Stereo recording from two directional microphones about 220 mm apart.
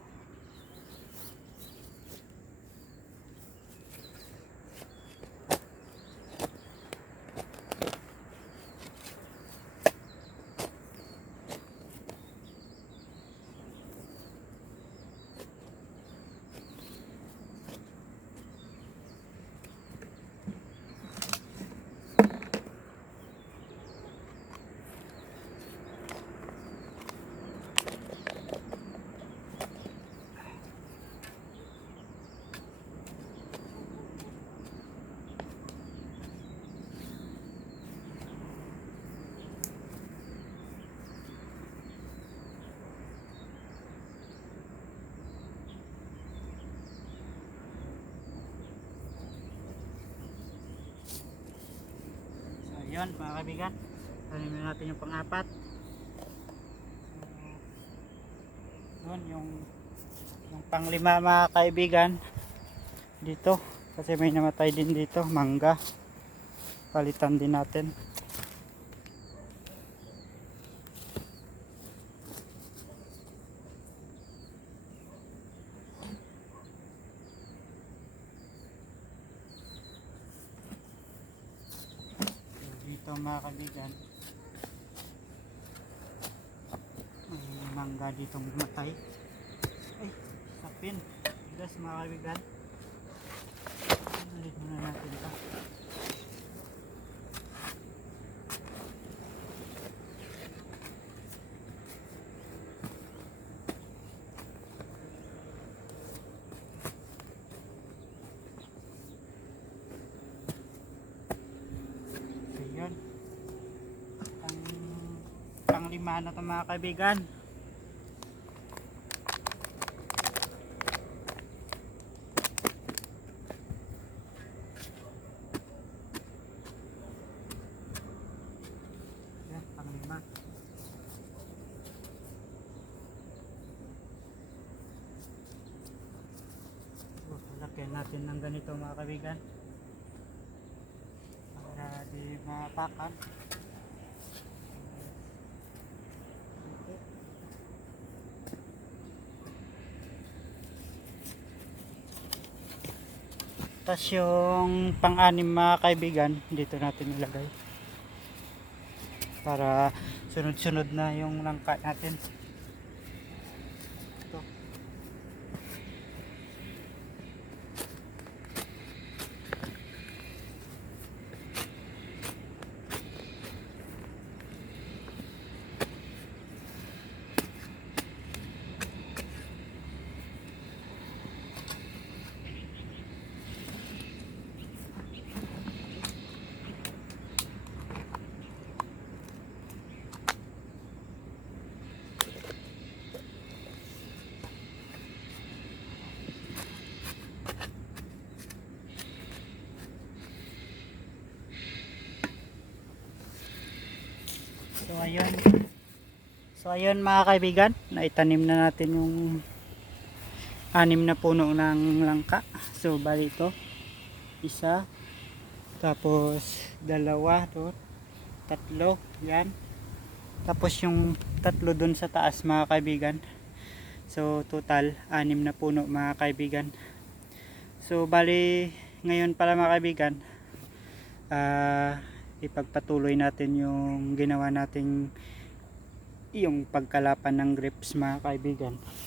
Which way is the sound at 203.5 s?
45° right (ahead or behind).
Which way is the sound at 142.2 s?
15° left (ahead or behind).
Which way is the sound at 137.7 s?
10° left (ahead or behind).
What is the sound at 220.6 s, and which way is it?
Speech, centre (ahead or behind).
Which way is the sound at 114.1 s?
10° left (ahead or behind).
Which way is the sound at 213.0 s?
20° right (ahead or behind).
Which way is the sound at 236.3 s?
5° left (ahead or behind).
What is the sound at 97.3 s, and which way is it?
Vehicle, 10° left (ahead or behind).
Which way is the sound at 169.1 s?
5° left (ahead or behind).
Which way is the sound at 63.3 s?
5° left (ahead or behind).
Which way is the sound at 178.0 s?
Centre (ahead or behind).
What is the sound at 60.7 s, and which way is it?
Speech, 10° right (ahead or behind).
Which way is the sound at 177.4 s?
Centre (ahead or behind).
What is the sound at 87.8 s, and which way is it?
Speech, 15° left (ahead or behind).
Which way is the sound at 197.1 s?
5° right (ahead or behind).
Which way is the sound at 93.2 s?
Centre (ahead or behind).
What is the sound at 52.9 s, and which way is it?
Speech, centre (ahead or behind).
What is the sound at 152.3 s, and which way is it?
Scissors, 25° left (ahead or behind).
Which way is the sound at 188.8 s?
Centre (ahead or behind).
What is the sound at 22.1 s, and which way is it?
Chop, 10° right (ahead or behind).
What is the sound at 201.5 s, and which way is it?
Snort, 50° right (ahead or behind).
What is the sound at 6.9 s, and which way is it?
Walk, centre (ahead or behind).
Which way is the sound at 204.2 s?
30° left (ahead or behind).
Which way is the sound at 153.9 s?
Centre (ahead or behind).